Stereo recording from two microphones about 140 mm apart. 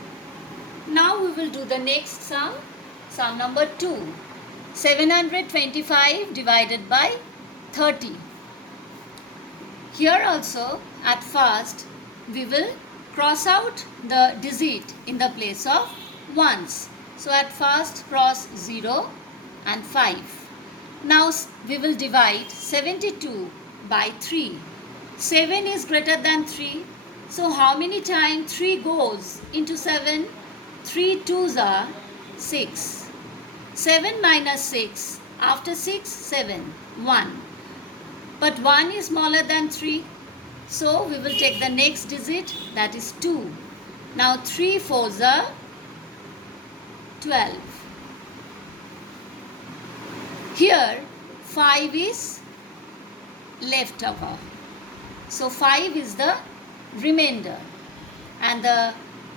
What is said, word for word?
Now we will do the next sum, sum number two. seven hundred twenty-five divided by thirty. Here also at first we will cross out the digit in the place of ones. So at first cross zero and five. Now we will divide seventy-two by three. seven is greater than three. So how many times three goes into seven? three twos are six. seven minus six. After six, seven. one. But one is smaller than three. So we will take the next digit, that is two. Now three fours are twelve. Here five is left over. So five is the remainder. And the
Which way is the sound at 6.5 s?
90° left.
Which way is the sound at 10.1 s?
90° left.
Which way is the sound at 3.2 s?
90° left.